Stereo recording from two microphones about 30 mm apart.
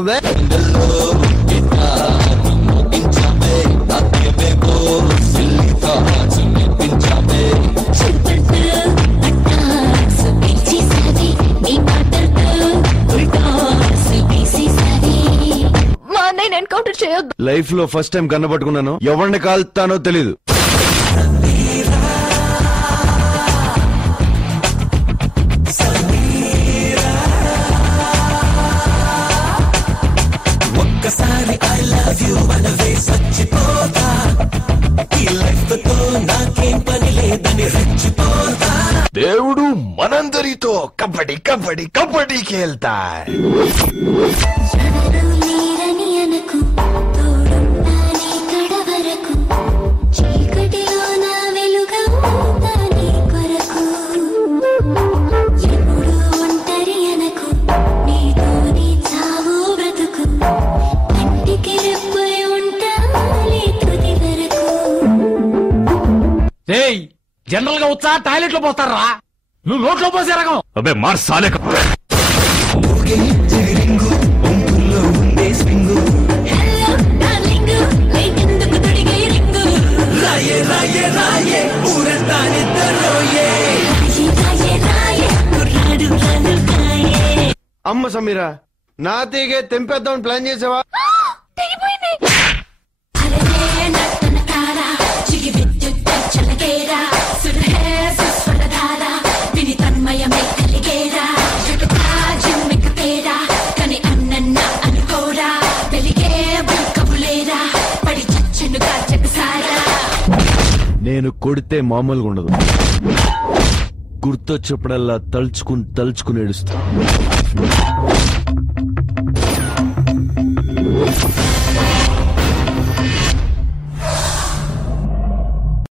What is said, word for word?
Life లో first time కన్నబట్టుకున్నాను. ఎవరిని కాల్తానో తెలీదు. ఒక్కసారి ఐ లవ్ యూ అనవే సచ్చిపోతా. ఈ లైఫ్ తో నాకేం పని లేదని రెచ్చిపోతా. దేవుడు మనందరితో కబడ్డీ కబడ్డీ కబడ్డీ ఖేల్తా. జనరల్ గా వచ్చా టాయిలెట్ లో పోతారా? నువ్వు నోట్లో పోసే రకం. అబ్బే మార్ సాలే. అమ్మ సమీరా, నా తీగే తెంపేద్దామని ప్లాన్ చేసావా? నేను కొడితే మామూలుగా ఉండదు. గుర్తొచ్చినప్పుడల్లా తలుచుకుని తలుచుకుని ఏడుస్తా.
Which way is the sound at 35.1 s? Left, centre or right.
Centre.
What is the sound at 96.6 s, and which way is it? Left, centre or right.
Music, centre.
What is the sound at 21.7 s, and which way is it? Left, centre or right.
Music, centre.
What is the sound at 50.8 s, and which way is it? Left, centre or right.
Music, centre.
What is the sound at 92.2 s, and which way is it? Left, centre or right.
Whack, centre.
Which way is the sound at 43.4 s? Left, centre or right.
Centre.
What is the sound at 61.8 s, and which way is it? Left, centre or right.
Music, right.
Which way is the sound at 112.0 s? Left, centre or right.
Centre.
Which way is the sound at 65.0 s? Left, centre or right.
Centre.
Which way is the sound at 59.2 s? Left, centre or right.
Centre.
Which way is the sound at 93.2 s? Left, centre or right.
Centre.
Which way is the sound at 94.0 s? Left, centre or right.
Centre.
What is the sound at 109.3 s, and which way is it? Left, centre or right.
Music, centre.